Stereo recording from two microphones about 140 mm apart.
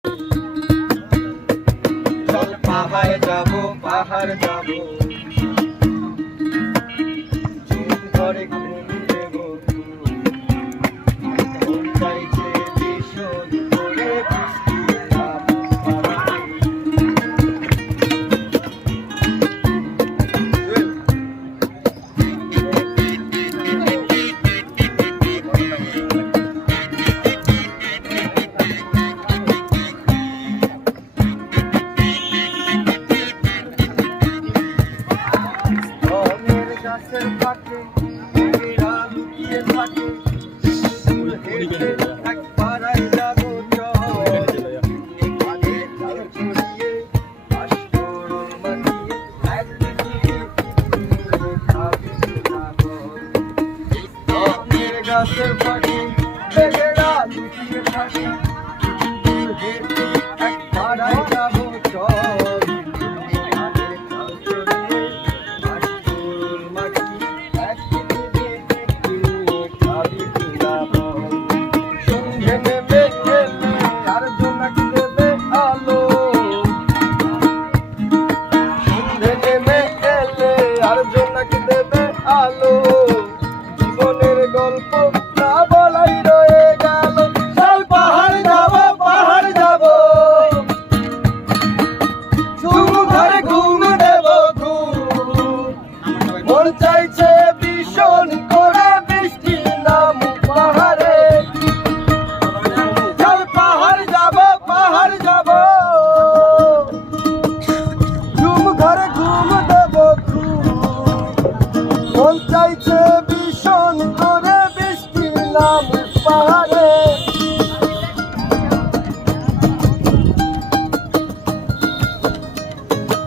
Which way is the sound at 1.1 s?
10° right (ahead or behind).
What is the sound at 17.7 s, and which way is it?
Music, centre (ahead or behind).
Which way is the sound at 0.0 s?
40° right (ahead or behind).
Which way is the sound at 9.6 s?
5° right (ahead or behind).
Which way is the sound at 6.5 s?
5° left (ahead or behind).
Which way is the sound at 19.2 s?
10° right (ahead or behind).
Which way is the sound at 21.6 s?
25° right (ahead or behind).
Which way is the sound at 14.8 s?
5° right (ahead or behind).